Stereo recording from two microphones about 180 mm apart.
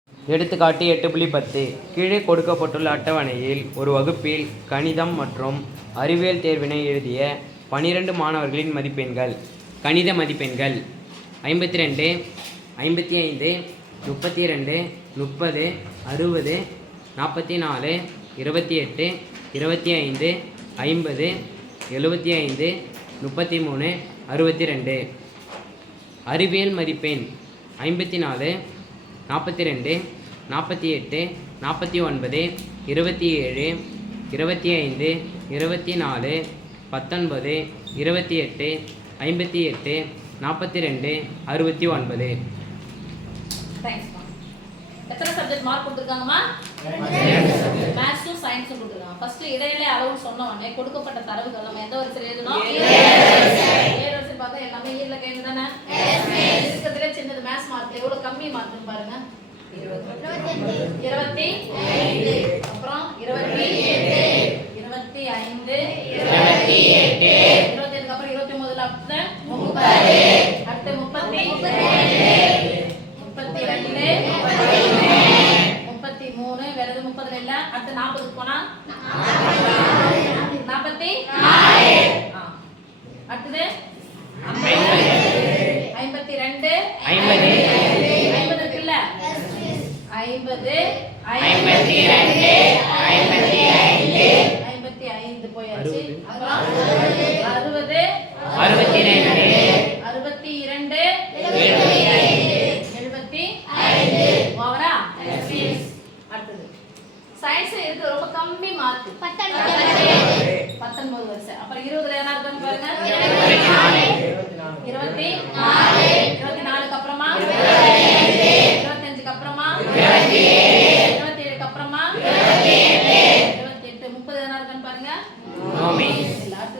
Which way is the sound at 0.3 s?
5° left (ahead or behind).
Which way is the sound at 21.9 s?
10° right (ahead or behind).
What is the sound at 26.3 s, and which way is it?
Speech, 5° right (ahead or behind).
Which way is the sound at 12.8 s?
15° right (ahead or behind).